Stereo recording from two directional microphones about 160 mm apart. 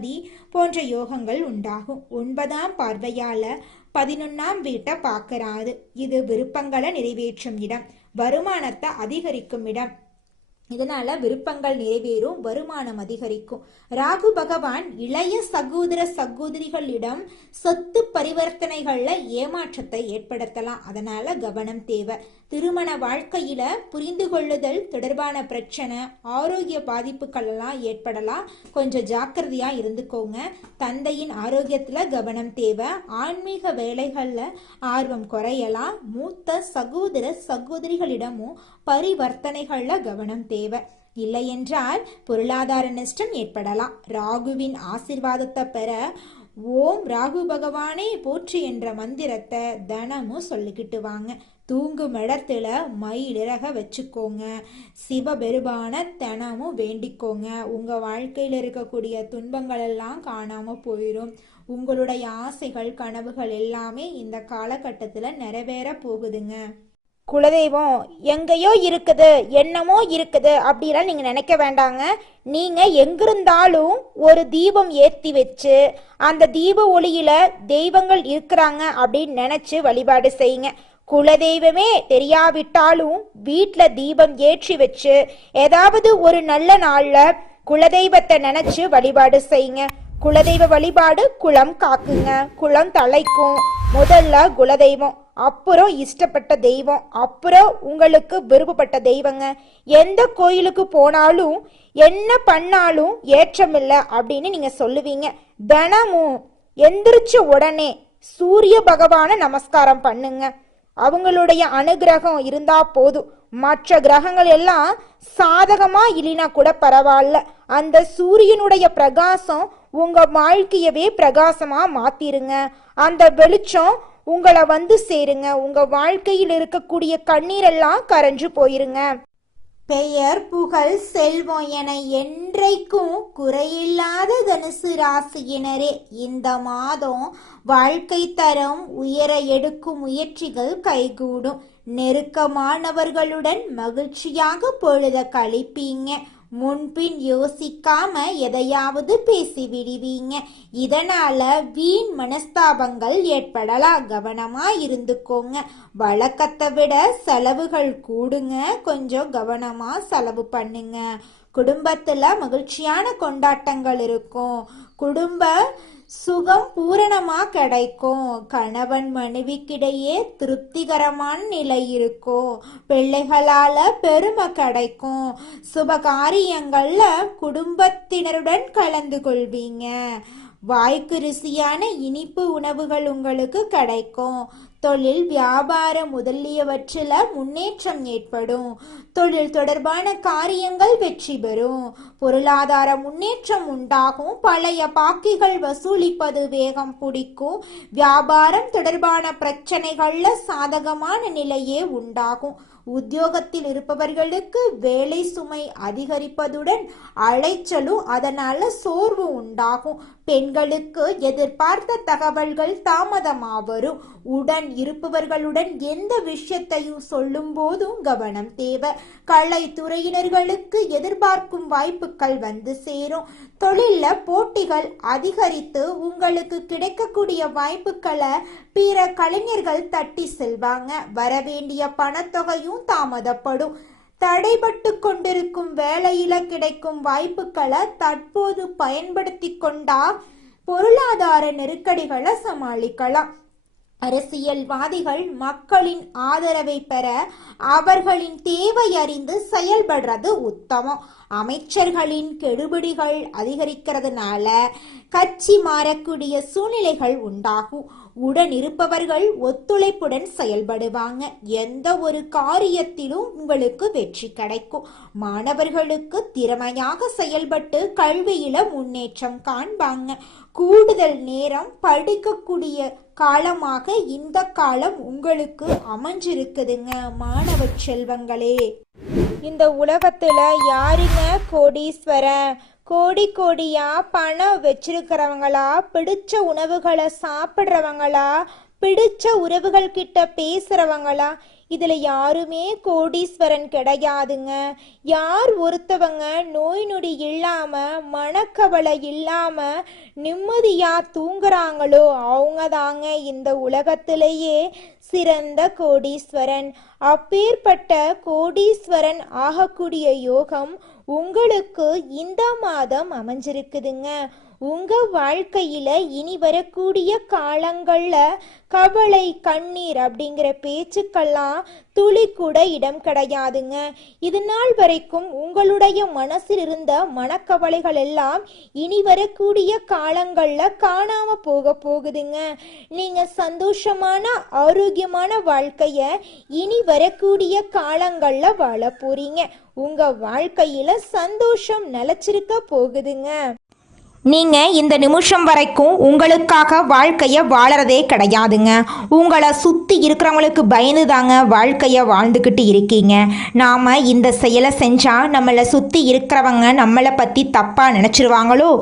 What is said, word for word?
போன்ற யோகங்கள் உண்டாகும். ஒன்பதாம் பார்வையால பதினொன்னாம் வீட்டை பார்க்கறாரு. இது விருப்பங்களை நிறைவேற்றும் இடம், வருமானத்தை அதிகரிக்கும் இடம். இதனால விருப்பங்கள் நிறைவேறும், வருமானம் அதிகரிக்கும். ராகு பகவான் இளைய சகோதர சகோதரிகளிடம் சொத்து பரிவர்த்தனைகள்ல ஏமாற்றத்தை ஏற்படுத்தலாம். அதனால கவனம் தேவை. திருமண வாழ்க்கையில புரிந்து கொள்ளுதல் தொடர்பான பிரச்சனை, ஆரோக்கிய பாதிப்புகள் எல்லாம் ஏற்படலாம். கொஞ்சம் ஜாக்கிரதையா இருந்துக்கோங்க. தந்தையின் ஆரோக்கியத்துல கவனம் தேவை. ஆன்மீக வேலைகள்ல ஆர்வம் குறையலாம். மூத்த சகோதர சகோதரிகளிடமும் பரிவர்த்தனைகள்ல கவனம் தேவை. இல்லை என்றால் பொருளாதார நஷ்டம் ஏற்படலாம். ராகுவின் ஆசீர்வாதத்தை பெற ஓம் ராகு பகவானே போற்றி என்ற மந்திரத்தை தினமும் சொல்லிக்கிட்டு வாங்க. தூங்கும் இடத்துல மயிலிறக வச்சுக்கோங்க. சிவபெருமான தினமும் வேண்டிக்கோங்க. உங்க வாழ்க்கையில் இருக்கக்கூடிய துன்பங்கள் எல்லாம் காணாம போயிடும். உங்களுடைய ஆசைகள் கனவுகள் எல்லாமே இந்த காலகட்டத்துல நிறைவேற போகுதுங்க. குலதெய்வம் எங்கேயோ இருக்குது, என்னமோ இருக்குது அப்படிலாம் நீங்க நினைக்க வேண்டாங்க. நீங்க எங்கிருந்தாலும் ஒரு தீபம் ஏற்றி வச்சு அந்த தீப ஒளியில தெய்வங்கள் இருக்கிறாங்க அப்படின்னு நினைச்சு வழிபாடு செய்யுங்க. குலதெய்வமே தெரியாவிட்டாலும் வீட்டுல தீபம் ஏற்றி வச்சு ஏதாவது ஒரு நல்ல நாள்ல குலதெய்வத்தை நினைச்சு வழிபாடு செய்யுங்க. குலதெய்வ வழிபாடு குலம் காக்குங்க, குலம் தலைக்கும். முதல்ல குலதெய்வம், அப்புறம் இஷ்டப்பட்ட தெய்வம், அப்புறம் உங்களுக்கு விருப்பப்பட்ட தெய்வங்க. எந்த கோயிலுக்கு போனாலும் என்ன பண்ணாலும் ஏற்றமில்லை அப்படின்னு நீங்க சொல்லுவீங்க. தினமும் எந்திரிச்ச உடனே சூரிய பகவான நமஸ்காரம் பண்ணுங்க. அவங்களுடைய அனுகிரகம் இருந்தா போதும். மற்ற கிரகங்கள் எல்லாம் சாதகமா இல்லைனா கூட பரவாயில்ல, அந்த சூரியனுடைய பிரகாசம் உங்க வாழ்க்கையவே பிரகாசமா மாத்திருங்க. அந்த வெளிச்சம் உங்களை வந்து சேருங்க. உங்க வாழ்க்கையில் இருக்கக்கூடிய கண்ணீரெல்லாம் கரைஞ்சு போயிருங்க. பெயர் புகழ் செல்வம் என என்றைக்கும் குறையில்லாத தனுசு ராசியினரே, இந்த மாதம் வாழ்க்கை தரம் உயர எடுக்கும் முயற்சிகள் கைகூடும். நெருக்கமானவர்களுடன் மகிழ்ச்சியாக பொழுத கழிப்பீங்க. முன்பின் யோசிக்காம எதையாவது பேசி விடுவீங்க. இதனால வீண் மனஸ்தாபங்கள் ஏற்படலாம். கவனமா இருந்துக்கோங்க. வழக்கத்தை விட செலவுகள் கூடுங்க. கொஞ்சம் கவனமா செலவு பண்ணுங்க. குடும்பத்துல மகிழ்ச்சியான கொண்டாட்டங்கள் இருக்கும். குடும்ப சுகம் பூரணமா கிடைக்கும். கணவன் மனைவிக்கிடையே திருப்திகரமான நிலை இருக்கும். பிள்ளைகளால பெருமை கிடைக்கும். சுபகாரியங்கள்ல குடும்பத்தினருடன் கலந்து கொள்வீங்க. வாய்க்கு ருசியான இனிப்பு உணவுகள் உங்களுக்கு கிடைக்கும். தொழில் வியாபாரம் முதலியவற்றில் முன்னேற்றம் ஏற்படும். தொழில் தொடர்பான காரியங்கள் வெற்றி பெறும். பொருளாதார முன்னேற்றம் உண்டாகும். பழைய பாக்கிகள் வசூலிப்பது வேகம் பிடிக்கும். வியாபாரம் தொடர்பான பிரச்சனைகள்ல சாதகமான நிலையே உண்டாகும். உத்தியோகத்தில் இருப்பவர்களுக்கு வேலை சுமை அதிகரிப்பதுடன் அலைச்சலும் அதனால சோர்வு உண்டாகும். பெண்களுக்கு எதிர்பார்த்த தகவல்கள் தாமதமாக வரும். உடன் இருப்பவர்களுடன் எந்த விஷயத்தையும் சொல்லும் போதும் கவனம் தேவை. கலைத்துறையினர்களுக்கு எதிர்பார்க்கும் வாய்ப்புகள் வந்து சேரும். தொழில போட்டிகள் அதிகரித்து உங்களுக்கு கிடைக்கக்கூடிய வாய்ப்புகளை பிற கலைஞர்கள் தட்டி செல்வாங்க. வரவேண்டிய பணத்தொகையும் தாமதப்படும். தடைபட்டு கொண்டிருக்கும் வேலையில கிடைக்கும் வாய்ப்புகளை தற்போது பயன்படுத்தி கொண்டா பொருளாதார நெருக்கடிகளை சமாளிக்கலாம். அரசியல்வாதிகள் மக்களின் ஆதரவை பெற அவர்களின் தேவை அறிந்து செயல்படுறது உத்தமம். அமைச்சர்களின் கெடுபிடிகள் அதிகரிக்கிறதுனால கட்சி மாறக்கூடிய சூழ்நிலைகள் உண்டாகும். உடன் இருப்பவர்கள் ஒத்துழைப்புடன் செயல்படுவாங்க. எந்த ஒரு காரியத்திலும் உங்களுக்கு வெற்றி கிடைக்கும். மாணவர்களுக்கு திறமையாக செயல்பட்டு கல்வியில முன்னேற்றம் காண்பாங்க. கூடுதல் நேரம் படிக்கக்கூடிய காலமாக இந்த காலம் உங்களுக்கு அமைஞ்சிருக்குதுங்க மாணவ செல்வங்களே. இந்த உலகத்துல யாருங்க கோடீஸ்வரன்? கோடி கோடியா பணம் வச்சிருக்கிறவங்களா, பிடிச்ச உணவுகளை சாப்பிட்றவங்களா, பிடிச்ச உறவுகள் கிட்ட பேசுறவங்களா? இதுல யாருமே கோடீஸ்வரன் கிடையாதுங்க. யார் ஒருத்தவங்க நோய் நொடி இல்லாம மனக்கவலை இல்லாம நிம்மதியா தூங்குறாங்களோ அவங்க தாங்க இந்த உலகத்திலேயே சிறந்த கோடீஸ்வரன். அப்பேற்பட்ட கோடீஸ்வரன் ஆகக்கூடிய யோகம் உங்களுக்கு இந்த மாதம் அமைஞ்சிருக்குதுங்க. உங்க வாழ்க்கையில இனி வரக்கூடிய காலங்கள்ல கவலை கண்ணீர் அப்படிங்கிற பேச்சுக்கெல்லாம் துளி கூட இடம் கிடையாதுங்க. இது நாள் வரைக்கும் உங்களுடைய மனசில் இருந்த மனக்கவலைகள் எல்லாம் இனி வரக்கூடிய காலங்கள்ல காணாம போக போகுதுங்க. நீங்க சந்தோஷமான ஆரோக்கியமான வாழ்க்கைய இனி வரக்கூடிய காலங்கள்ல வாழ போறீங்க. உங்க வாழ்க்கையில சந்தோஷம் நிலைச்சிருக்க போகுதுங்க. நீங்க இந்த நிமிஷம் வரைக்கும் உங்களுக்காக வாழ்க்கைய வாழறதே கிடையாதுங்க. உங்களை சுத்தி இருக்கிறவங்களுக்கு பயந்து தாங்க வாழ்க்கைய வாழ்ந்துக்கிட்டு இருக்கீங்க. நாம இந்த செயலை செஞ்சா நம்மளை சுத்தி இருக்கிறவங்க நம்மளை பத்தி தப்பா நினைச்சிருவாங்களோ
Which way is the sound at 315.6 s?
5° right (ahead or behind).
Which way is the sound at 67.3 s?
Centre (ahead or behind).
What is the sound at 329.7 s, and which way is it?
A woman's voice, 25° right (ahead or behind).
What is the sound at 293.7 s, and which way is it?
A woman's voice, 25° right (ahead or behind).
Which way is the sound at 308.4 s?
5° right (ahead or behind).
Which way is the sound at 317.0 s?
30° right (ahead or behind).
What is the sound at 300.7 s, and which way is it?
A woman's voice, 5° right (ahead or behind).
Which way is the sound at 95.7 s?
Centre (ahead or behind).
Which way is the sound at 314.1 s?
35° right (ahead or behind).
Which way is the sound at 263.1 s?
30° left (ahead or behind).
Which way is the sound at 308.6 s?
25° right (ahead or behind).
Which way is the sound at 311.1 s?
30° right (ahead or behind).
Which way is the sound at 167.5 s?
30° left (ahead or behind).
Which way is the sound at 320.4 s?
25° right (ahead or behind).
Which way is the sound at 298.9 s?
5° right (ahead or behind).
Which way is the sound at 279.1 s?
Centre (ahead or behind).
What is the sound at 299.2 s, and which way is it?
A woman's voice, 25° right (ahead or behind).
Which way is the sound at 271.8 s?
25° left (ahead or behind).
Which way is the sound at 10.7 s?
25° left (ahead or behind).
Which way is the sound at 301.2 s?
25° right (ahead or behind).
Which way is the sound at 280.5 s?
Centre (ahead or behind).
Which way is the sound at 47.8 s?
35° left (ahead or behind).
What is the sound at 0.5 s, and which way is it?
A woman's voice, 35° left (ahead or behind).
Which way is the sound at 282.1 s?
25° right (ahead or behind).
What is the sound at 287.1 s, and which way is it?
A woman's voice, 25° right (ahead or behind).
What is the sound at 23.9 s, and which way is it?
Speech, 30° left (ahead or behind).